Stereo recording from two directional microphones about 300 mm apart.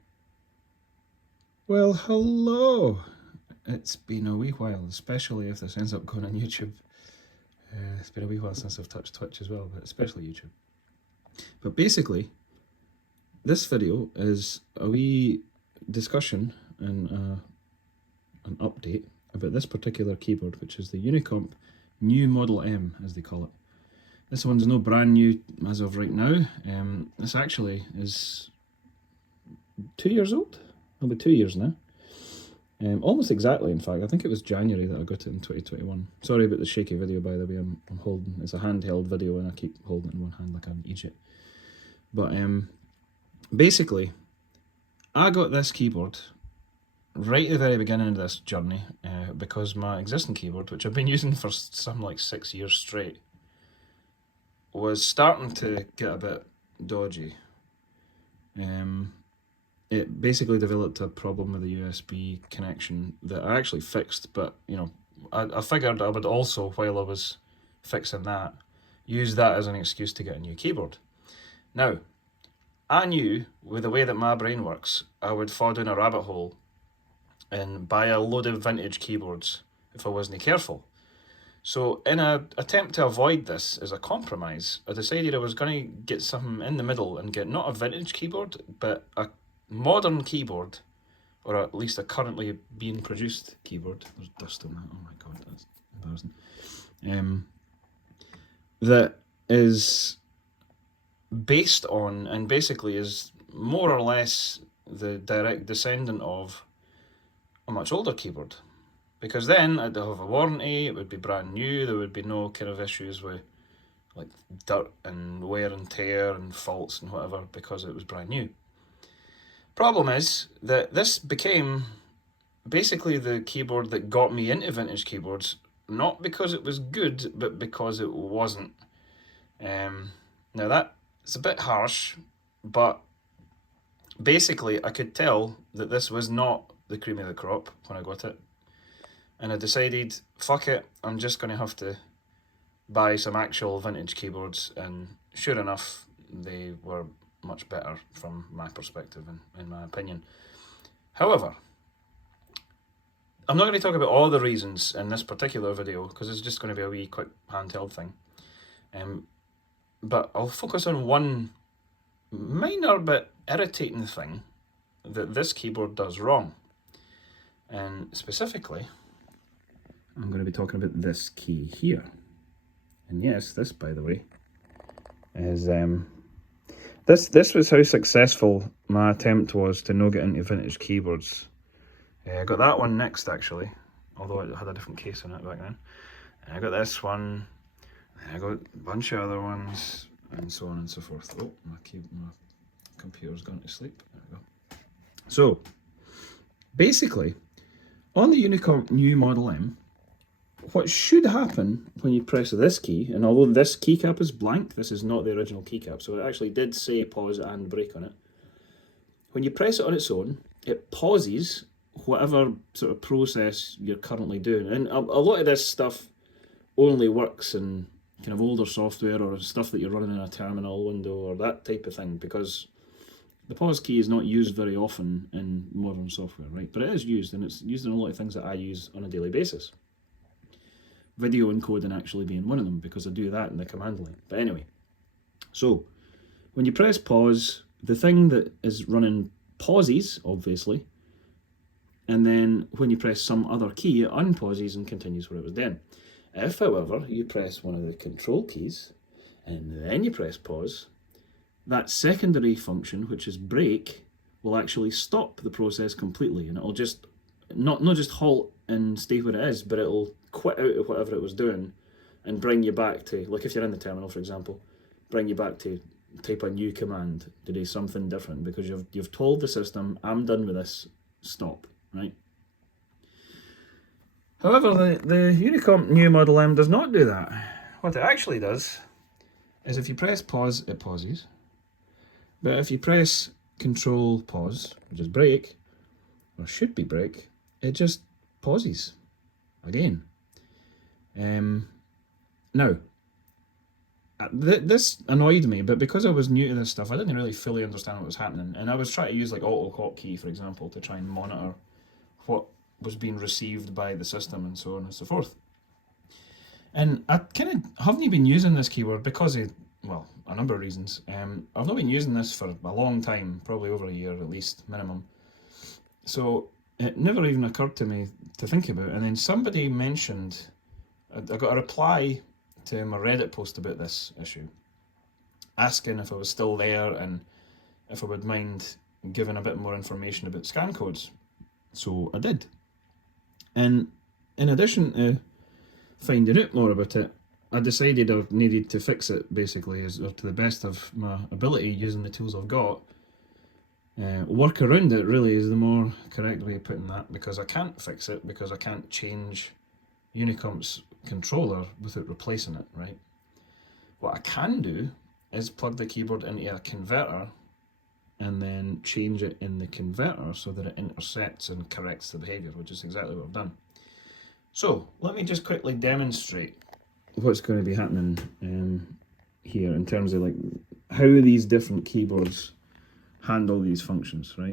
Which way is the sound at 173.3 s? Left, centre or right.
Centre.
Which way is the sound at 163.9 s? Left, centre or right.
Centre.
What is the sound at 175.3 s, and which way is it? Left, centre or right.
Speech, centre.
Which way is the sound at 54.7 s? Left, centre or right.
Centre.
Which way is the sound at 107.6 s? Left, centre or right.
Centre.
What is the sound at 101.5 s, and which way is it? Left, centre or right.
Speech, centre.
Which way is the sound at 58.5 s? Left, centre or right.
Centre.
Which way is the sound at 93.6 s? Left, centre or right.
Centre.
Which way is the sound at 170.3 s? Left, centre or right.
Centre.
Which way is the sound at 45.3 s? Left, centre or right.
Centre.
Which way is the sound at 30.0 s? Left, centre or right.
Centre.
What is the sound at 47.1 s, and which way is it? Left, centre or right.
Speech, centre.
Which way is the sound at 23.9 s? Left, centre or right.
Centre.